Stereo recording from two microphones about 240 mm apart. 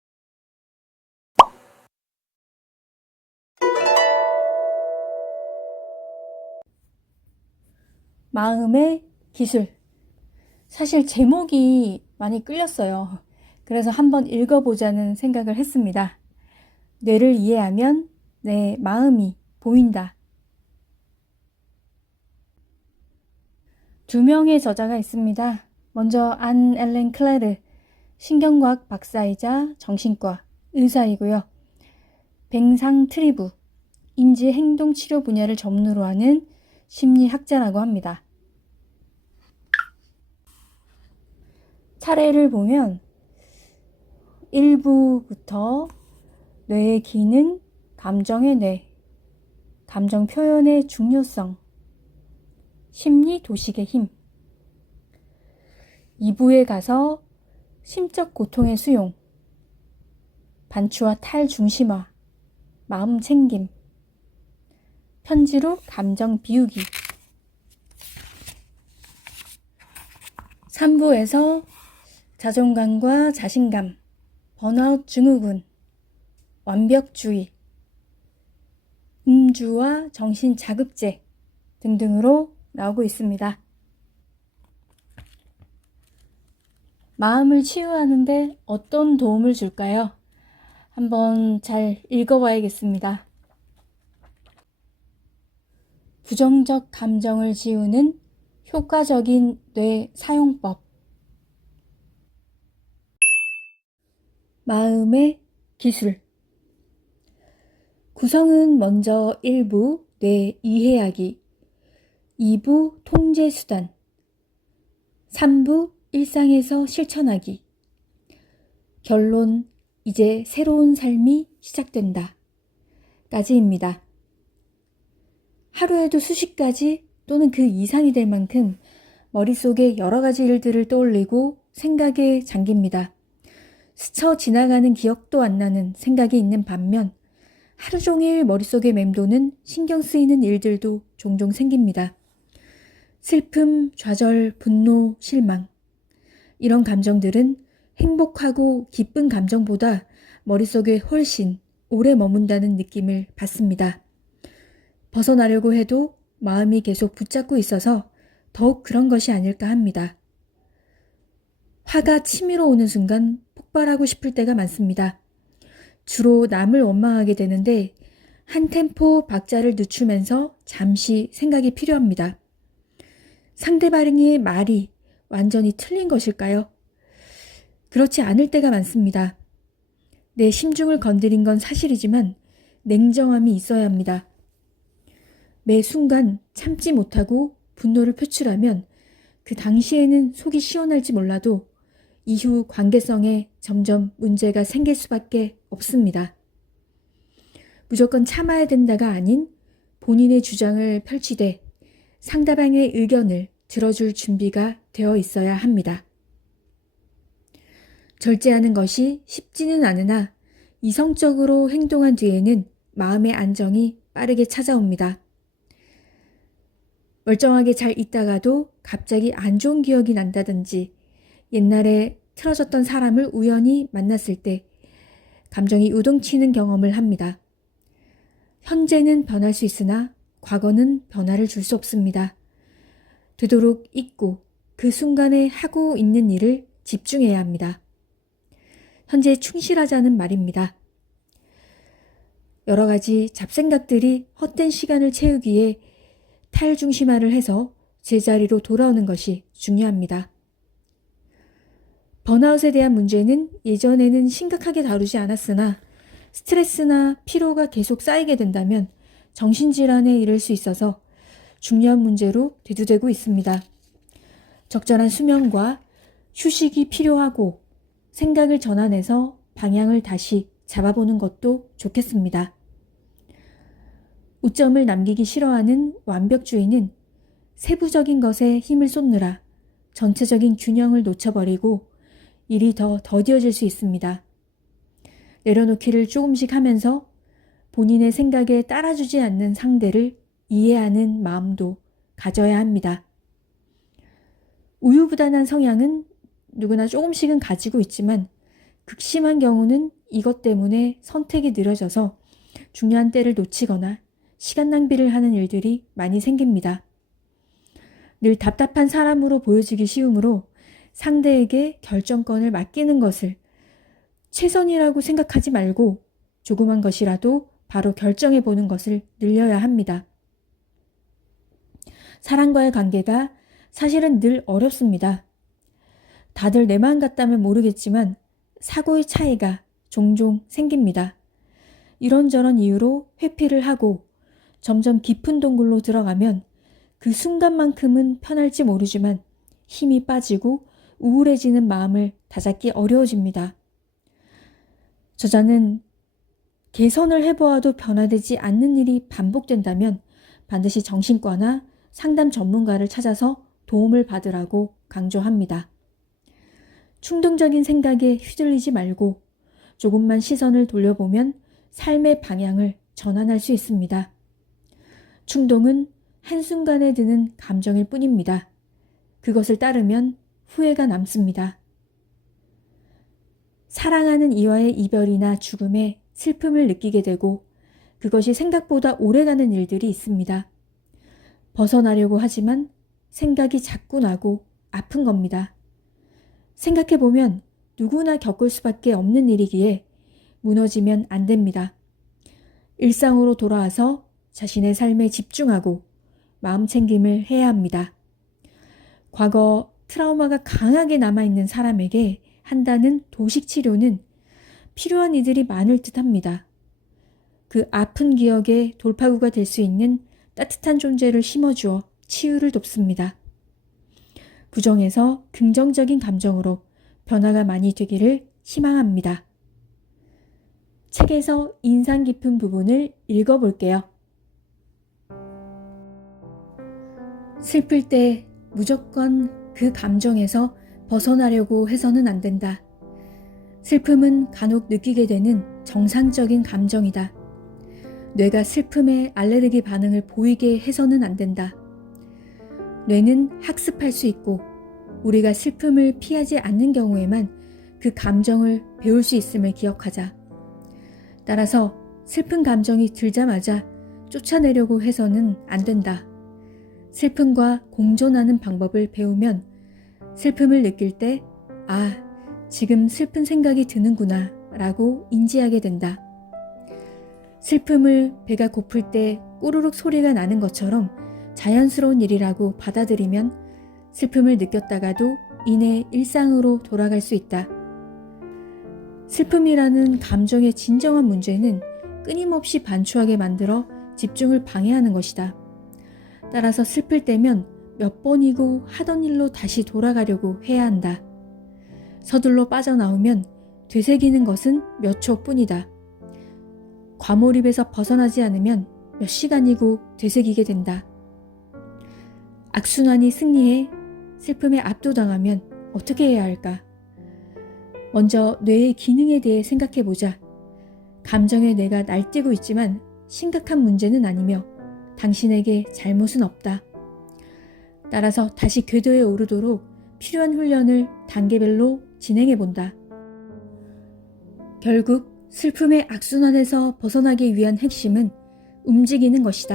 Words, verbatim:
마음의 기술. 사실 제목이 많이 끌렸어요. 그래서 한번 읽어보자는 생각을 했습니다. 뇌를 이해하면 내 마음이 보인다. 두 명의 저자가 있습니다. 먼저 안 엘렌 클레르, 신경과학 박사이자 정신과 의사이고요. 뱅상 트리부, 인지행동치료 분야를 전문으로 하는 심리학자라고 합니다. 차례를 보면 일 부부터 뇌의 기능, 감정의 뇌, 감정 표현의 중요성, 심리 도식의 힘. 이 부에 가서 심적 고통의 수용, 반추와 탈중심화, 마음 챙김, 편지로 감정 비우기. 삼 부에서 자존감과 자신감, 번아웃 증후군, 완벽주의, 음주와 정신자극제 등등으로 나오고 있습니다. 마음을 치유하는데 어떤 도움을 줄까요? 한번 잘 읽어봐야겠습니다. 부정적 감정을 지우는 효과적인 뇌 사용법. 마음의 기술. 구성은 먼저 일 부 뇌 이해하기, 이 부 통제 수단, 삼 부 일상에서 실천하기. 결론, 이제 새로운 삶이 시작된다 까지입니다. 하루에도 수십 가지 또는 그 이상이 될 만큼 머릿속에 여러 가지 일들을 떠올리고 생각에 잠깁니다. 스쳐 지나가는 기억도 안 나는 생각이 있는 반면 하루 종일 머릿속에 맴도는 신경 쓰이는 일들도 종종 생깁니다. 슬픔, 좌절, 분노, 실망. 이런 감정들은 행복하고 기쁜 감정보다 머릿속에 훨씬 오래 머문다는 느낌을 받습니다. 벗어나려고 해도 마음이 계속 붙잡고 있어서 더욱 그런 것이 아닐까 합니다. 화가 치밀어 오는 순간 폭발하고 싶을 때가 많습니다. 주로 남을 원망하게 되는데 한 템포 박자를 늦추면서 잠시 생각이 필요합니다. 상대방의 말이 완전히 틀린 것일까요? 그렇지 않을 때가 많습니다. 내 심중을 건드린 건 사실이지만 냉정함이 있어야 합니다. 매 순간 참지 못하고 분노를 표출하면 그 당시에는 속이 시원할지 몰라도 이후 관계성에 점점 문제가 생길 수밖에 없습니다. 무조건 참아야 된다가 아닌 본인의 주장을 펼치되 상대방의 의견을 들어줄 준비가 되어 있어야 합니다. 절제하는 것이 쉽지는 않으나 이성적으로 행동한 뒤에는 마음의 안정이 빠르게 찾아옵니다. 멀쩡하게 잘 있다가도 갑자기 안 좋은 기억이 난다든지 옛날에 틀어졌던 사람을 우연히 만났을 때 감정이 우동치는 경험을 합니다. 현재는 변할 수 있으나 과거는 변화를 줄 수 없습니다. 되도록 잊고 그 순간에 하고 있는 일을 집중해야 합니다. 현재에 충실하자는 말입니다. 여러 가지 잡생각들이 헛된 시간을 채우기에 탈중심화를 해서 제자리로 돌아오는 것이 중요합니다. 번아웃에 대한 문제는 예전에는 심각하게 다루지 않았으나 스트레스나 피로가 계속 쌓이게 된다면 정신질환에 이를 수 있어서 중요한 문제로 대두되고 있습니다. 적절한 수면과 휴식이 필요하고 생각을 전환해서 방향을 다시 잡아보는 것도 좋겠습니다. 오점을 남기기 싫어하는 완벽주의는 세부적인 것에 힘을 쏟느라 전체적인 균형을 놓쳐버리고 일이 더 더뎌질 수 있습니다. 내려놓기를 조금씩 하면서 본인의 생각에 따라주지 않는 상대를 이해하는 마음도 가져야 합니다. 우유부단한 성향은 누구나 조금씩은 가지고 있지만 극심한 경우는 이것 때문에 선택이 느려져서 중요한 때를 놓치거나 시간 낭비를 하는 일들이 많이 생깁니다. 늘 답답한 사람으로 보여지기 쉬우므로 상대에게 결정권을 맡기는 것을 최선이라고 생각하지 말고 조그만 것이라도 바로 결정해 보는 것을 늘려야 합니다. 사람과의 관계가 사실은 늘 어렵습니다. 다들 내 마음 같다면 모르겠지만 사고의 차이가 종종 생깁니다. 이런저런 이유로 회피를 하고 점점 깊은 동굴로 들어가면 그 순간만큼은 편할지 모르지만 힘이 빠지고 우울해지는 마음을 다잡기 어려워집니다. 저자는 개선을 해보아도 변화되지 않는 일이 반복된다면 반드시 정신과나 상담 전문가를 찾아서 도움을 받으라고 강조합니다. 충동적인 생각에 휘둘리지 말고 조금만 시선을 돌려보면 삶의 방향을 전환할 수 있습니다. 충동은 한순간에 드는 감정일 뿐입니다. 그것을 따르면 후회가 남습니다. 사랑하는 이와의 이별이나 죽음에 슬픔을 느끼게 되고 그것이 생각보다 오래가는 일들이 있습니다. 벗어나려고 하지만 생각이 자꾸 나고 아픈 겁니다. 생각해보면 누구나 겪을 수밖에 없는 일이기에 무너지면 안 됩니다. 일상으로 돌아와서 자신의 삶에 집중하고 마음 챙김을 해야 합니다. 과거 트라우마가 강하게 남아있는 사람에게 한다는 도식 치료는 필요한 이들이 많을 듯 합니다. 그 아픈 기억에 돌파구가 될 수 있는 따뜻한 존재를 심어주어 치유를 돕습니다. 부정에서 긍정적인 감정으로 변화가 많이 되기를 희망합니다. 책에서 인상 깊은 부분을 읽어볼게요. 슬플 때 무조건 그 감정에서 벗어나려고 해서는 안 된다. 슬픔은 간혹 느끼게 되는 정상적인 감정이다. 뇌가 슬픔에 알레르기 반응을 보이게 해서는 안 된다. 뇌는 학습할 수 있고 우리가 슬픔을 피하지 않는 경우에만 그 감정을 배울 수 있음을 기억하자. 따라서 슬픈 감정이 들자마자 쫓아내려고 해서는 안 된다. 슬픔과 공존하는 방법을 배우면 슬픔을 느낄 때 아, 지금 슬픈 생각이 드는구나 라고 인지하게 된다. 슬픔을 배가 고플 때 꼬르륵 소리가 나는 것처럼 자연스러운 일이라고 받아들이면 슬픔을 느꼈다가도 이내 일상으로 돌아갈 수 있다. 슬픔이라는 감정의 진정한 문제는 끊임없이 반추하게 만들어 집중을 방해하는 것이다. 따라서 슬플 때면 몇 번이고 하던 일로 다시 돌아가려고 해야 한다. 서둘러 빠져나오면 되새기는 것은 몇 초뿐이다. 과몰입에서 벗어나지 않으면 몇 시간이고 되새기게 된다. 악순환이 승리해 슬픔에 압도당하면 어떻게 해야 할까? 먼저 뇌의 기능에 대해 생각해보자. 감정의 뇌가 날뛰고 있지만 심각한 문제는 아니며 당신에게 잘못은 없다. 따라서 다시 궤도에 오르도록 필요한 훈련을 단계별로 진행해본다. 결국 슬픔의 악순환에서 벗어나기 위한 핵심은 움직이는 것이다.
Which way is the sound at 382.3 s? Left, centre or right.
Left.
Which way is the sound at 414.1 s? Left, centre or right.
Left.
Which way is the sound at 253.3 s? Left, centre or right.
Left.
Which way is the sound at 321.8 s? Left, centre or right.
Left.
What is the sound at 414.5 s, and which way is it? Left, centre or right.
A woman's voice, left.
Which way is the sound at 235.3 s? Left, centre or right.
Left.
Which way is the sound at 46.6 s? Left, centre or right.
Centre.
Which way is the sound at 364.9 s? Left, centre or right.
Left.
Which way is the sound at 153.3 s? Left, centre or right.
Left.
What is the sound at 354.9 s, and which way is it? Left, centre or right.
A woman's voice, left.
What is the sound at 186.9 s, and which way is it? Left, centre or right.
A woman's voice, left.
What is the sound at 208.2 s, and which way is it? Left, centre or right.
Speech, left.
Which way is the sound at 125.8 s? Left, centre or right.
Centre.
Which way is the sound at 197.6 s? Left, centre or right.
Left.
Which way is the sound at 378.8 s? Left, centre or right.
Left.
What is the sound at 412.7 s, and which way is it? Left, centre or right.
A woman's voice, left.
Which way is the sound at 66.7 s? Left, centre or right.
Centre.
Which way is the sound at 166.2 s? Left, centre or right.
Left.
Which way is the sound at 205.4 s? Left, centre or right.
Left.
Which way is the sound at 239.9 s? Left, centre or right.
Left.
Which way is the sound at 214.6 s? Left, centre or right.
Left.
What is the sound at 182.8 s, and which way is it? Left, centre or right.
A woman's voice, left.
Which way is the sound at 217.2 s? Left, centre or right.
Left.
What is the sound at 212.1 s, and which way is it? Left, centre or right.
Speech, left.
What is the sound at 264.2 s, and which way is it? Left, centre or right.
A woman's voice, left.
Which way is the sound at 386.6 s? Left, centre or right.
Left.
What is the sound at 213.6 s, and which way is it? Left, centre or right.
A woman's voice, left.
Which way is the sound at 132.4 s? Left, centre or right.
Left.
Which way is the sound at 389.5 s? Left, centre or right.
Left.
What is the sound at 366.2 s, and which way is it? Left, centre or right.
A woman's voice, left.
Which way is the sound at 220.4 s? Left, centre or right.
Left.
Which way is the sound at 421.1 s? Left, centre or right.
Left.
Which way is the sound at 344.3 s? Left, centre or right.
Left.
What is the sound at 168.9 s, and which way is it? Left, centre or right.
A woman's voice, left.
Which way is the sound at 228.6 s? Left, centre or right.
Left.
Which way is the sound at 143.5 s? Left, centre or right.
Left.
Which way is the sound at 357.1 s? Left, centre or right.
Left.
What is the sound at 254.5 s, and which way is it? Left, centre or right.
Speech, left.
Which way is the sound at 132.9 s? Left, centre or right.
Left.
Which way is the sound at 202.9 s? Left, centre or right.
Left.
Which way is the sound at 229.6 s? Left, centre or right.
Left.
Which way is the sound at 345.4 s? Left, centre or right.
Left.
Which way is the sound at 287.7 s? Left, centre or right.
Left.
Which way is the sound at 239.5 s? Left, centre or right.
Left.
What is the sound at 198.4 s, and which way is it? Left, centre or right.
Speech, left.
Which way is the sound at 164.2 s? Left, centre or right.
Left.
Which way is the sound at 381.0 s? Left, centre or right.
Left.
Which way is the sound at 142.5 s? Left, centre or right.
Left.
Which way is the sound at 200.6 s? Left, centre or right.
Left.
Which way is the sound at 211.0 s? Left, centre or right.
Left.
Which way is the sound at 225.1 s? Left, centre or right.
Left.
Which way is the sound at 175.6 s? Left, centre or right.
Left.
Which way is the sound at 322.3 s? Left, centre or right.
Left.